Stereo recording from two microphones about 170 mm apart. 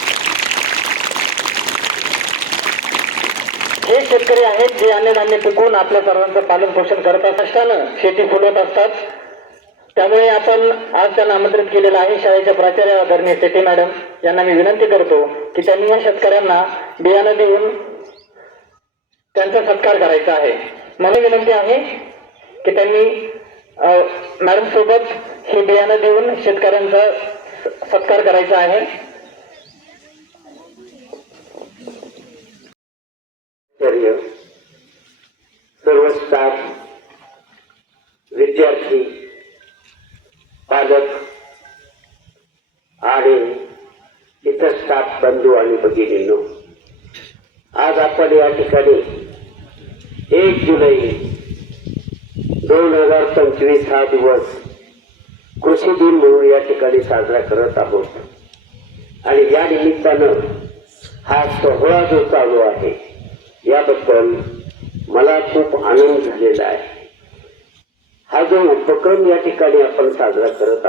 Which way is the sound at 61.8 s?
25° right (ahead or behind).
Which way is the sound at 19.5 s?
55° right (ahead or behind).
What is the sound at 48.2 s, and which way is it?
A man's voice, 30° right (ahead or behind).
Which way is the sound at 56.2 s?
35° right (ahead or behind).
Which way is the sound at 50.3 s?
30° right (ahead or behind).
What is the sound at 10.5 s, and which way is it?
A man's voice, 55° right (ahead or behind).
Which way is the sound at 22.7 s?
55° right (ahead or behind).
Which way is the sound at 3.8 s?
45° right (ahead or behind).